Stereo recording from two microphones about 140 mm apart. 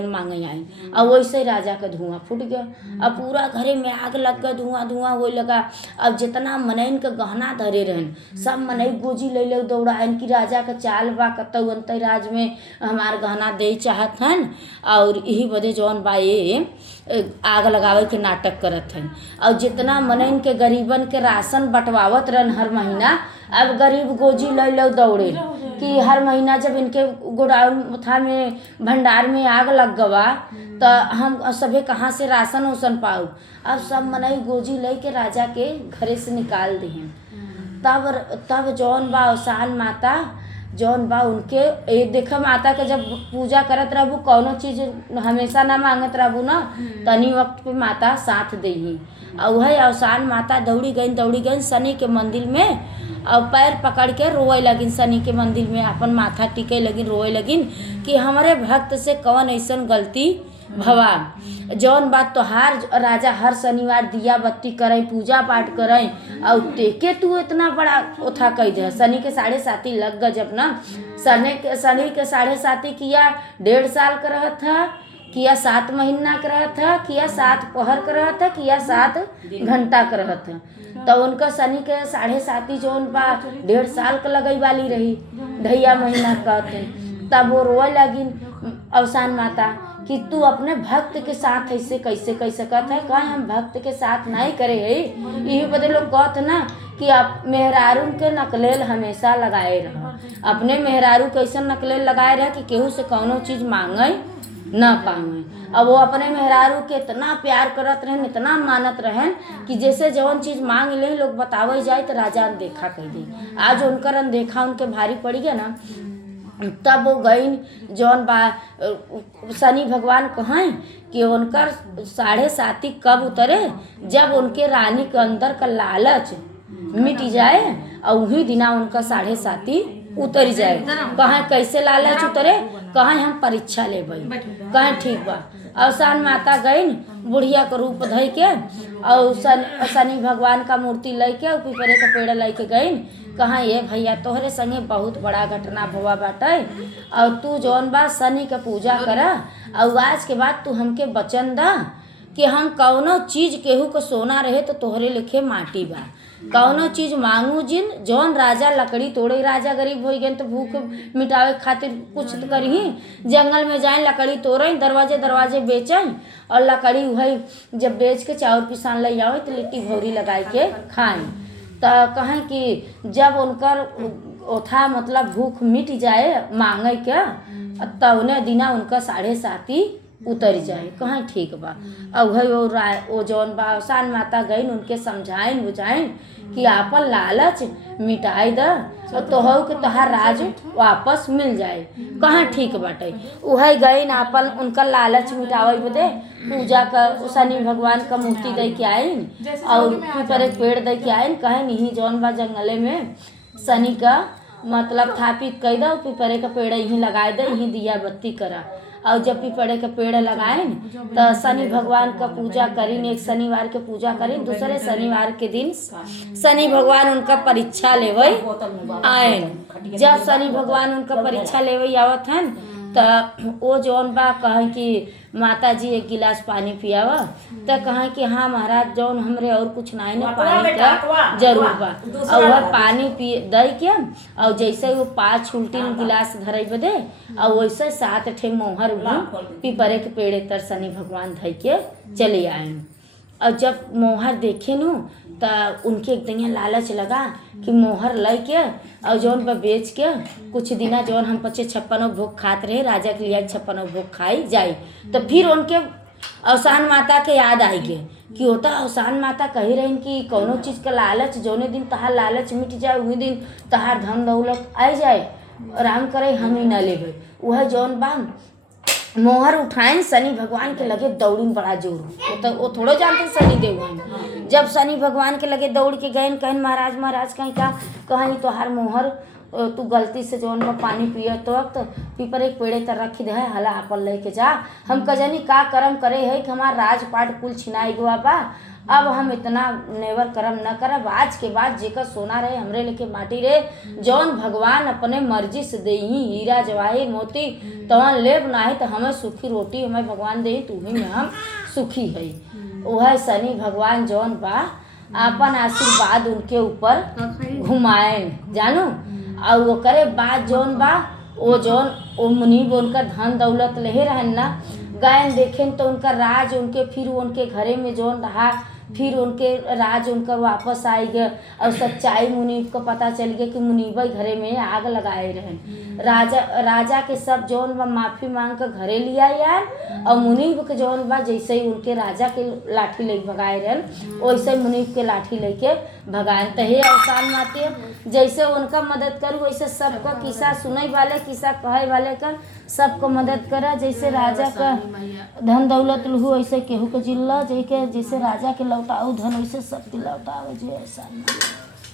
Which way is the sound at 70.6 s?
35° right (ahead or behind).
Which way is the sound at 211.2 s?
40° right (ahead or behind).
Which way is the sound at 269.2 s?
25° right (ahead or behind).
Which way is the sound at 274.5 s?
25° right (ahead or behind).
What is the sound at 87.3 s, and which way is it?
A woman's voice, 30° right (ahead or behind).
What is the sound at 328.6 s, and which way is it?
A woman's voice, 30° right (ahead or behind).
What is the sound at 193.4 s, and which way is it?
A woman's voice, 25° right (ahead or behind).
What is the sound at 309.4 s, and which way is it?
A woman's voice, 35° right (ahead or behind).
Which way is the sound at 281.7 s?
20° right (ahead or behind).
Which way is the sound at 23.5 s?
35° right (ahead or behind).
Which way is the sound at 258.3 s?
40° right (ahead or behind).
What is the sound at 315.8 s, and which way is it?
A woman's voice, 35° right (ahead or behind).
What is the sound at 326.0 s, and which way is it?
A woman's voice, 35° right (ahead or behind).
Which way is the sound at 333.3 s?
30° right (ahead or behind).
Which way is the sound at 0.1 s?
40° right (ahead or behind).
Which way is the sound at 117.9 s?
35° right (ahead or behind).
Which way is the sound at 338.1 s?
30° right (ahead or behind).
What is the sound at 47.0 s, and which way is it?
A woman's voice, 40° right (ahead or behind).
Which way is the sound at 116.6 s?
35° right (ahead or behind).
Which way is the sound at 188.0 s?
35° right (ahead or behind).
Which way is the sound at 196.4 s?
35° right (ahead or behind).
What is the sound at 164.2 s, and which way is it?
A woman's voice, 35° right (ahead or behind).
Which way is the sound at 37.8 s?
30° right (ahead or behind).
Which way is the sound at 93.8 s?
30° right (ahead or behind).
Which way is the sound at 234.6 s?
45° right (ahead or behind).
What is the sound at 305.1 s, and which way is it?
A woman's voice, 30° right (ahead or behind).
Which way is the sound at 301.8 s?
35° right (ahead or behind).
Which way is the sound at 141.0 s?
35° right (ahead or behind).